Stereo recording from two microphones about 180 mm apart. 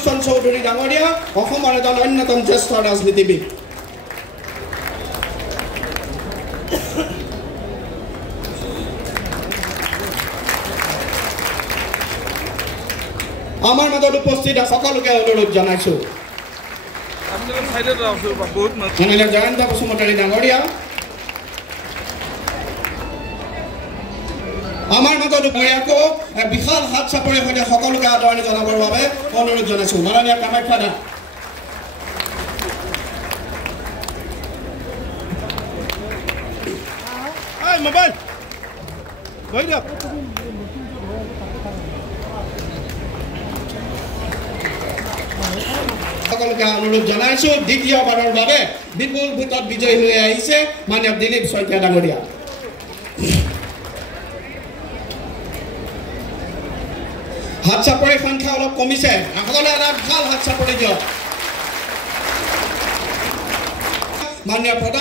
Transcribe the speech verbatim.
চৌধুৰী ডাঙৰীয়া অসমৰ এজন অন্যতম জ্যেষ্ঠ ৰাজনীতিবিদ আমাৰ মাজত উপস্থিত সকলোকে অনুৰোধ জনাইছো জয়ন্ত বসুমতাৰী ডাঙৰীয়া আমাৰ মাজত আকৌ বিশাল হাত চাপৰি সৈতে সকলোকে আদৰণি জনাবৰ বাবে অনুৰোধ জনাইছো মাননীয় কামাখ্যা দা মোবাইল গৈ দিয়ক সকলোকে অনুৰোধ জনাইছো দ্বিতীয়বাৰৰ বাবে বিপুল ভোটত বিজয়ী হৈ আহিছে মাননীয় দিলীপ শইকীয়া ডাঙৰীয়া হাত চাপৰি সংখ্যা অলপ কমিছে সকলোৱে এটা ভাল হাত চাপৰি দিয়ক মাননীয়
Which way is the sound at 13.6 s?
40° left (ahead or behind).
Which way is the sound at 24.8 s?
75° left (ahead or behind).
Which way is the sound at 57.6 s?
80° left.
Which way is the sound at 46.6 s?
75° left (ahead or behind).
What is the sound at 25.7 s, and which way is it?
A man's voice, 40° left (ahead or behind).